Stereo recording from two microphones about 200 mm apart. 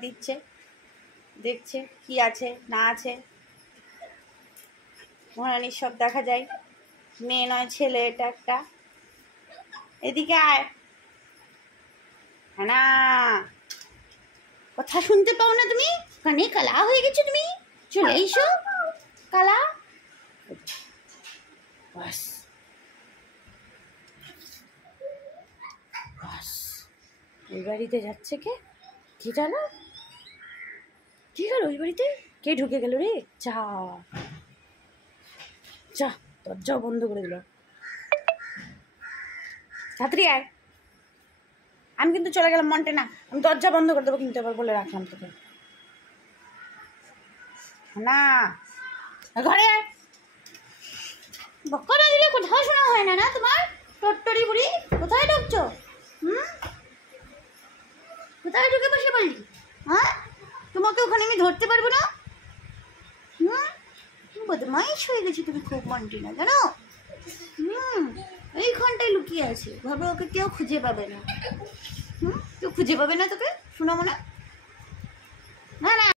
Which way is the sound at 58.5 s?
20° left (ahead or behind).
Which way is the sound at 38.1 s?
40° right (ahead or behind).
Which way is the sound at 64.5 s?
20° left (ahead or behind).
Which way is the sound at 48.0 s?
15° left (ahead or behind).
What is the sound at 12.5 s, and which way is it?
Speech, 20° left (ahead or behind).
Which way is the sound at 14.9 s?
25° left (ahead or behind).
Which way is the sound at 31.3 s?
15° left (ahead or behind).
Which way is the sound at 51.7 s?
25° left (ahead or behind).